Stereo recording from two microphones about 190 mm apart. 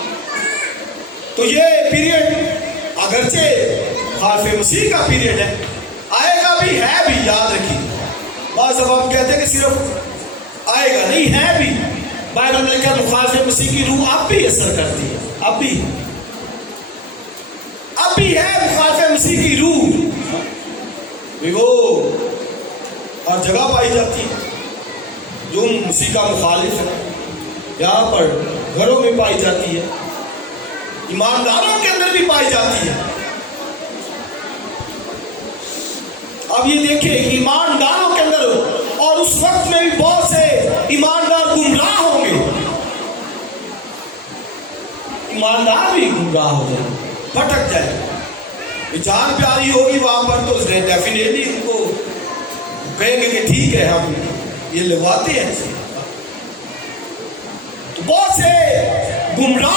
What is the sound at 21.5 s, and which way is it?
Speech, 45° left (ahead or behind).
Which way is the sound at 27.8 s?
45° left (ahead or behind).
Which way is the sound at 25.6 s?
45° left (ahead or behind).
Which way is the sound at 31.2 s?
45° left (ahead or behind).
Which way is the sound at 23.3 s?
45° left (ahead or behind).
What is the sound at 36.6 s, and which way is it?
Speech, 45° left (ahead or behind).